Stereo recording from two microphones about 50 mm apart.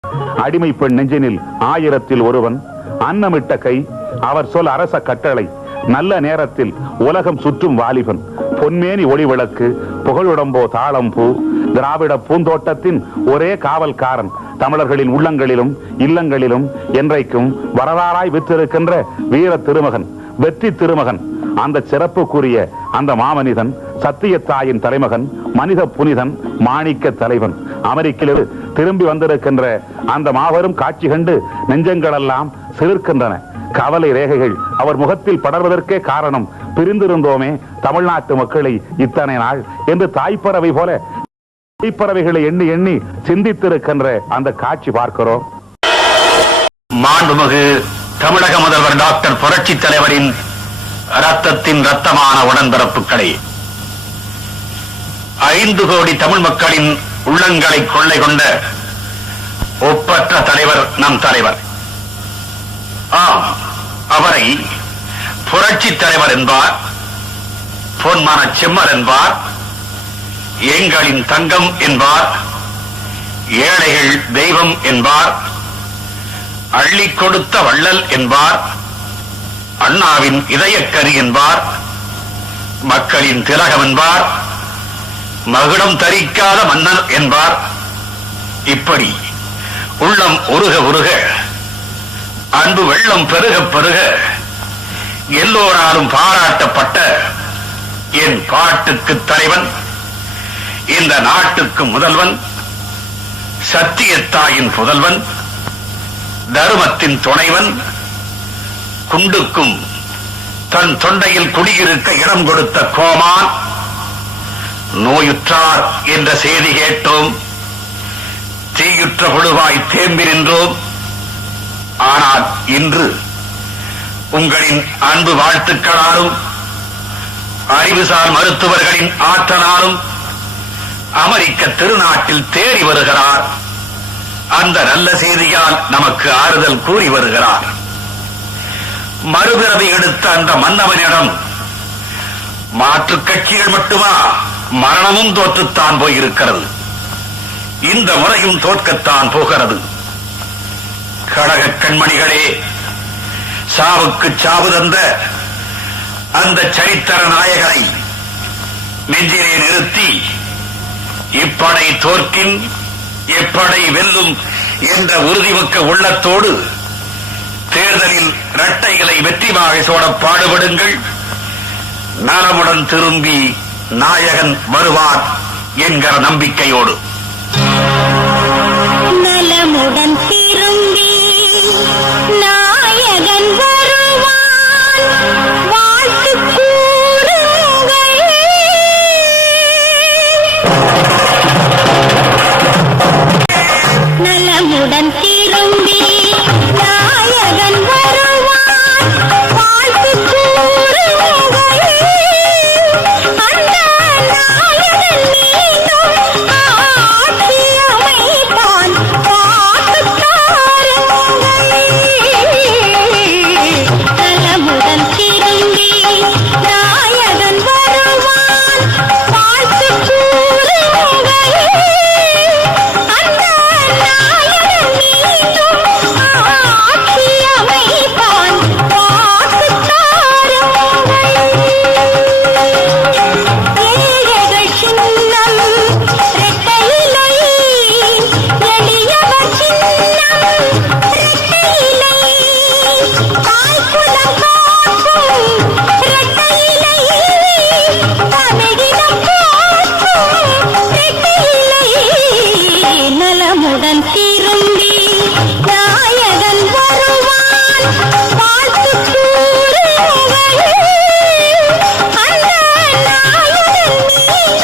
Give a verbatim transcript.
அடிமை பெண் நெஞ்சினில் ஆயிரத்தில் ஒருவன், அன்னமிட்ட கை, அவர் சொல் அரச கட்டளை, நல்ல நேரத்தில் உலகம் சுற்றும் வாலிபன், பொன்மேனி ஒளி விளக்கு, புகழுடம்போ தாளம்பூ, திராவிட பூந்தோட்டத்தின் ஒரே காவல்காரன், தமிழர்களின் உள்ளங்களிலும் இல்லங்களிலும் என்றைக்கும் வரலாறாய் விற்றிருக்கின்ற வீர திருமகன், வெற்றி திருமகன், அந்த சிறப்புக்குரிய அந்த மாமனிதன், சத்தியத்தாயின் தலைமகன், மனித புனிதன், மாணிக்க தலைவன், அமெரிக்கிலிருந்து திரும்பி வந்திருக்கின்ற அந்த மாபெரும் காட்சி கண்டு நெஞ்சங்களெல்லாம் சிலிர்க்கின்றன. கவலை ரேகைகள் அவர் முகத்தில் படர்வதற்கே காரணம், பிரிந்திருந்தோமே தமிழ்நாட்டு மக்களை இத்தனை நாள் என்று தாய்ப்பறவை போல தாய்ப்பறவைகளை எண்ணி எண்ணி சிந்தித்திருக்கின்ற அந்த காட்சி பார்க்கிறோம். மாண்புமிகு தமிழக முதல்வர் டாக்டர் புரட்சி தலைவரின் ரத்தத்தின் ரத்தமான உடன்பிறப்புகளை, ஐந்து கோடி தமிழ் மக்களின் உள்ளங்களை கொள்ளை கொண்ட ஒப்பற்ற தலைவர் நம் தலைவர். ஆம், அவரை புரட்சி தலைவர் என்பார், பொன்மான செம்மர் என்பார், எங்களின் தங்கம் என்பார், ஏழைகள் தெய்வம் என்பார், அள்ளி கொடுத்த வள்ளல் என்பார், அண்ணாவின் இதயக்கரி என்பார், மக்களின் திலகம் என்பார், மகுடம் தரிக்காத மன்னர் என்பார். இப்படி உள்ளம் உருக உருக, அன்பு வெள்ளம் பெருக பெருக எல்லோராலும் பாராட்டப்பட்ட என் பாட்டுக்கு தலைவன், இந்த நாட்டுக்கு முதல்வன், சத்தியத்தாயின் புதல்வன், தர்மத்தின் துணைவன், குண்டுக்கும் தன் தொண்டையில் குடியிருக்க இடம் கொடுத்த கோமான், நோயுற்றார் என்ற செய்தி கேட்டோம், தீயுற்ற புழுவாய் தேம்பி நின்றோம். ஆனால் இன்று உங்களின் அன்பு வாழ்த்துக்களாலும் அறிவுசார் மருத்துவர்களின் ஆற்றலாலும் அமெரிக்க திருநாட்டில் தேறி வருகிறார். அந்த நல்ல செய்தியால் நமக்கு ஆறுதல் கூறி வருகிறார். மறுபிறவி எடுத்த அந்த மன்னவனிடம் மாற்றுக் கட்சிகள் மட்டுமா, மரணமும் தோற்றுத்தான் போயிருக்கிறது. இந்த முறையும் தோற்கத்தான் போகிறது. கழக கண்மணிகளே, சாவுக்கு சாவு தந்த அந்த சரித்திர நாயகனை நெஞ்சிலே நிறுத்தி, இப்படை தோற்கின் எப்படை வெல்லும் என்ற உறுதிமிக்க உள்ளத்தோடு தேர்தலில் இரட்டைகளை வெற்றி மாலை சோட பாடுபடுங்கள். நலமுடன் திரும்பி நாயகன் வருவார் என்கிற நம்பிக்கையோடு நலமுடன் திரும்பி நாயகன் வருவான், வாழ்த்து கூறுங்கள். நலமுடன் திரும்பி நாயகன் வருவான், வாழ்த்து கூறுங்கள். அந்த நாயகன் மீண்டும் ஆட்சி அமைப்பான், பார்த்து தாருங்கள். நலமுடன் திரும்பி நாயகன் வருவான், பார்த்து கூறுங்கள். அந்த நாயகன் மீண்டும் ஆட்சி அமைப்பான், பார்த்து தாருங்கள். ஏழைகள் சின்னம் ரெட்டையிலை, எளியவர் சின்னம் ரெட்டையிலை, தாய்க்குலம் காக்கும் ரெட்டையிலை, தமிழினம் காக்கும் ரெட்டையிலை. நலமுடன் திரும்பி நாயகன் வருவான், வாழ்த்து கூறுங்கள். அந்த நாயகன்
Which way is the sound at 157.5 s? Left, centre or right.
Right.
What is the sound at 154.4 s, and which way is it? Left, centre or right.
A man's voice, right.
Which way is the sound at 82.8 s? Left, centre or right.
Centre.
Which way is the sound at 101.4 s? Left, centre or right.
Right.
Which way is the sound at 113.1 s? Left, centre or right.
Centre.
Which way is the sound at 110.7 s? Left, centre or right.
Right.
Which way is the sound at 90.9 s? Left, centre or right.
Right.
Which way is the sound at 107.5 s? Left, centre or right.
Right.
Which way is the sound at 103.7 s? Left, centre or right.
Right.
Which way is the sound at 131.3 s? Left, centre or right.
Centre.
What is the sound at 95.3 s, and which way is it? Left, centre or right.
Speech, right.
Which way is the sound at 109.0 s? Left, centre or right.
Right.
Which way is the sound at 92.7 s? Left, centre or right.
Right.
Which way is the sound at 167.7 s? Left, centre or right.
Right.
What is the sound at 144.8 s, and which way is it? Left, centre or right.
A man's voice, right.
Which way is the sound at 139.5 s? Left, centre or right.
Right.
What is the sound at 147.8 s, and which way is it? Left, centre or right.
Speech, right.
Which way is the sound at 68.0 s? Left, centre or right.
Centre.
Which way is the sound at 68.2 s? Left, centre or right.
Right.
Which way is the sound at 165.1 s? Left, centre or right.
Right.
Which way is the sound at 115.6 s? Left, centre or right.
Right.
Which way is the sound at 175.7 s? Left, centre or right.
Right.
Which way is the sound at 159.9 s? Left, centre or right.
Right.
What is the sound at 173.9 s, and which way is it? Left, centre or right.
A man's voice, right.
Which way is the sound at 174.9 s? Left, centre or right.
Right.